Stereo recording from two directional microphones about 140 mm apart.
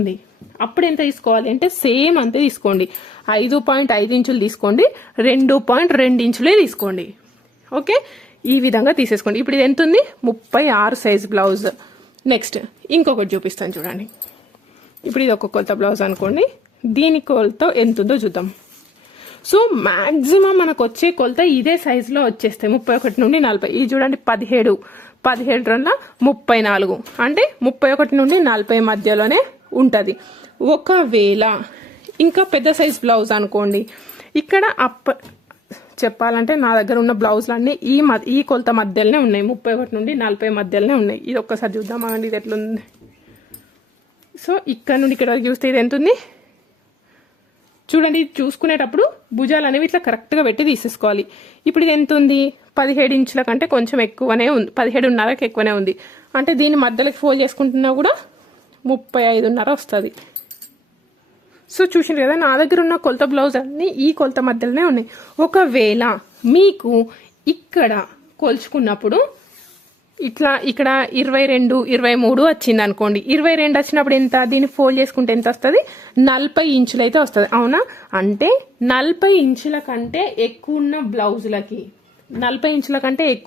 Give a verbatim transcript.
అప్పుడు ఎంత తీసుకోవాలి అంటే సేమ్ అంతే తీసుకోండి. ఐదు పాయింట్ ఐదు ఇంచులు తీసుకోండి, రెండు పాయింట్ రెండు ఇంచులే తీసుకోండి. ఓకే, ఈ విధంగా తీసేసుకోండి. ఇప్పుడు ఇది ఎంత ఉంది? ముప్పై ఆరు సైజ్ బ్లౌజ్. నెక్స్ట్ ఇంకొకటి చూపిస్తాను చూడండి. ఇప్పుడు ఇది ఒక కొలత బ్లౌజ్ అనుకోండి, దీని కొలత ఎంత ఉందో చూద్దాం. సో మాక్సిమం మనకు వచ్చే కొలత ఇదే సైజులో వచ్చేస్తాయి, ముప్పై ఒకటి నుండి నలభై. ఇది చూడండి, పదిహేడు పదిహేడు రొండ్ల ముప్పై నాలుగు అంటే ముప్పై ఒకటి నుండి నలభై మధ్యలోనే ఉంటుంది. ఒకవేళ ఇంకా పెద్ద సైజ్ బ్లౌజ్ అనుకోండి, ఇక్కడ అప్ప చెప్పాలంటే నా దగ్గర ఉన్న బ్లౌజులు అన్నీ ఈ ఈ కొలత మధ్యలోనే ఉన్నాయి, ముప్పై ఒకటి నుండి నలభై మధ్యలోనే ఉన్నాయి. ఇది ఒక్కసారి చూద్దామా అండి, ఇది ఎట్లుంది. సో ఇక్కడ నుండి ఇక్కడ వరకు చూస్తే ఇది ఎంత ఉంది చూడండి. ఇది చూసుకునేటప్పుడు భుజాలు అనేవి ఇట్లా కరెక్ట్గా పెట్టి తీసేసుకోవాలి. ఇప్పుడు ఇది ఎంత ఉంది? పదిహేడు ఇంచుల కంటే కొంచెం ఎక్కువనే ఉంది, పదిహేడున్నరకు ఎక్కువనే ఉంది. అంటే దీన్ని మధ్యలోకి ఫోల్డ్ చేసుకుంటున్నా కూడా ముప్పై ఐదున్నర వస్తుంది. సో చూసిండ్రు కదా, నా దగ్గర ఉన్న కొలత బ్లౌజ్ అన్నీ ఈ కొలత మధ్యలోనే ఉన్నాయి. ఒకవేళ మీకు ఇక్కడ కొలుచుకున్నప్పుడు ఇట్లా ఇక్కడ ఇరవై రెండు ఇరవై మూడు వచ్చింది అనుకోండి, ఇరవై రెండు వచ్చినప్పుడు ఎంత? దీన్ని ఫోల్డ్ చేసుకుంటే ఎంత వస్తుంది? నలభై ఇంచులు అయితే వస్తుంది. అవునా? అంటే నలభై ఇంచుల కంటే ఎక్కువ ఉన్న బ్లౌజులకి నలభై ఇంచుల కంటే ఎక్కువ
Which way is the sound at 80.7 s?
70° left (ahead or behind).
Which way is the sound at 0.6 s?
90° left.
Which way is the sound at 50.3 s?
45° left (ahead or behind).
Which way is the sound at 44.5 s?
85° left.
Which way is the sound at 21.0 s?
65° left (ahead or behind).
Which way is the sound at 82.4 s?
50° left (ahead or behind).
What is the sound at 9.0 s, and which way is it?
Speech, 5° right (ahead or behind).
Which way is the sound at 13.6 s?
25° right (ahead or behind).